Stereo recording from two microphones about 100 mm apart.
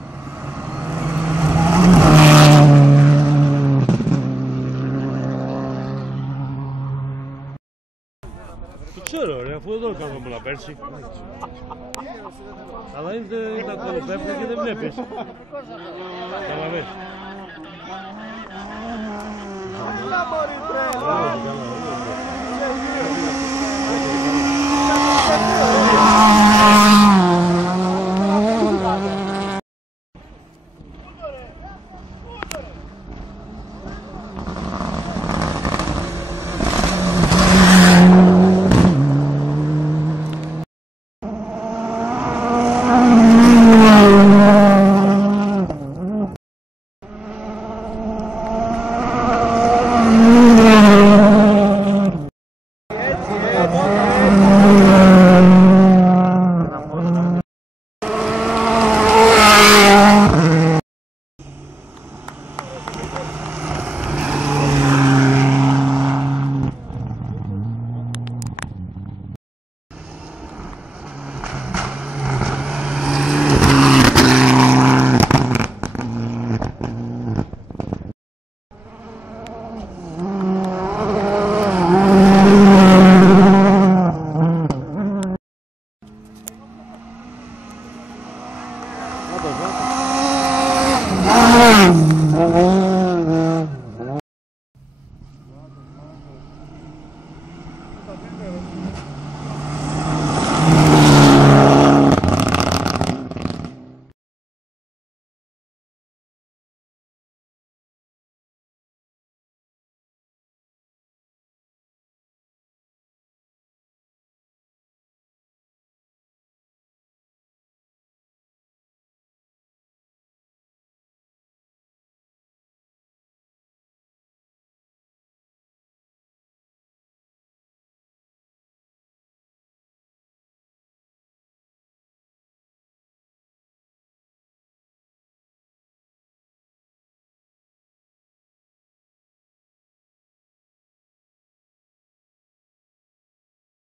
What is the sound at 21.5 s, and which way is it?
Vehicle, 30° right (ahead or behind).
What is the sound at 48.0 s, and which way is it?
Vehicle, 10° right (ahead or behind).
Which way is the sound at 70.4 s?
15° right (ahead or behind).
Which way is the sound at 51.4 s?
65° right (ahead or behind).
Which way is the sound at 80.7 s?
15° right (ahead or behind).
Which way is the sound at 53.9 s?
15° right (ahead or behind).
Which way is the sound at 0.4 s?
20° right (ahead or behind).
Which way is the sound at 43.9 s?
30° right (ahead or behind).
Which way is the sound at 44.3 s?
20° right (ahead or behind).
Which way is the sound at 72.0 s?
10° right (ahead or behind).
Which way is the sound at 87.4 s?
20° right (ahead or behind).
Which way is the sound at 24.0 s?
30° right (ahead or behind).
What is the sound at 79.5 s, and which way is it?
Livestock, 15° right (ahead or behind).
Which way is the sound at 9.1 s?
90° right.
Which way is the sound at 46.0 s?
25° right (ahead or behind).